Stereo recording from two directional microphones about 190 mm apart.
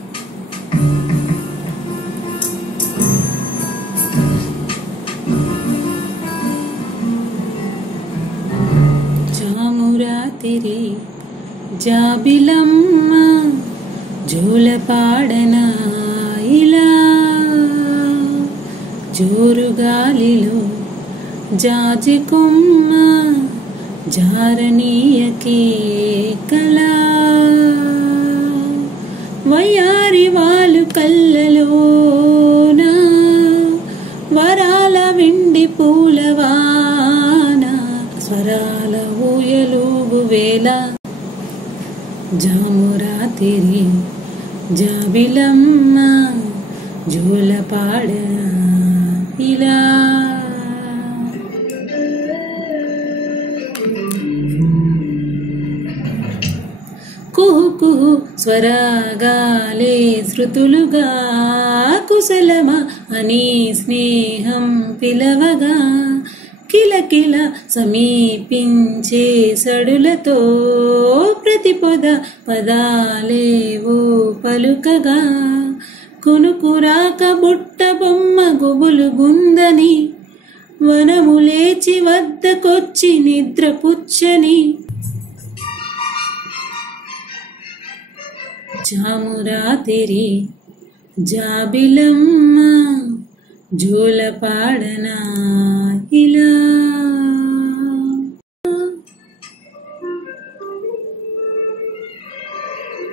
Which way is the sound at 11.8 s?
40° right (ahead or behind).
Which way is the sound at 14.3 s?
40° right (ahead or behind).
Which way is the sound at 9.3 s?
35° right (ahead or behind).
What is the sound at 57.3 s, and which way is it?
Music, 40° right (ahead or behind).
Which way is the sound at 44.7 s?
40° right (ahead or behind).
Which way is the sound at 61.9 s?
35° right (ahead or behind).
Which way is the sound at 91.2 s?
40° right (ahead or behind).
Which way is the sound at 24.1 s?
40° right (ahead or behind).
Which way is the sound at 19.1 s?
35° right (ahead or behind).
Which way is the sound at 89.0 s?
40° right (ahead or behind).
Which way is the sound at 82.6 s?
35° right (ahead or behind).